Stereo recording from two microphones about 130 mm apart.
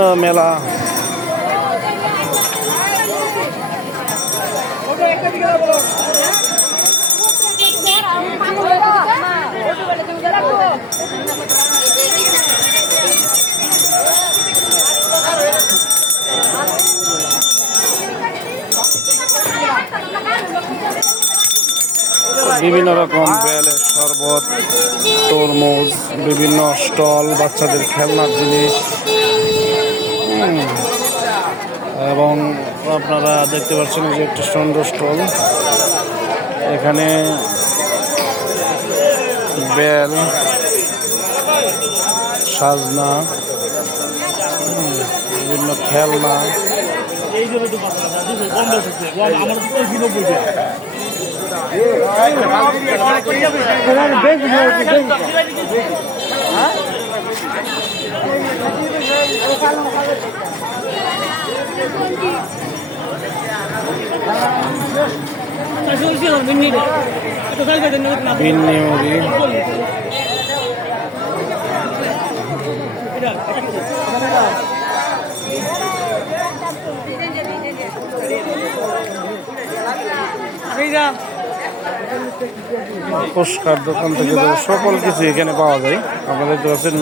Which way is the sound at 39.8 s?
35° right (ahead or behind).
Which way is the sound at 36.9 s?
60° right (ahead or behind).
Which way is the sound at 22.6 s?
60° right (ahead or behind).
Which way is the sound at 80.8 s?
5° right (ahead or behind).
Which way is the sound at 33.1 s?
80° right.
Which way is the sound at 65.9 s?
60° right (ahead or behind).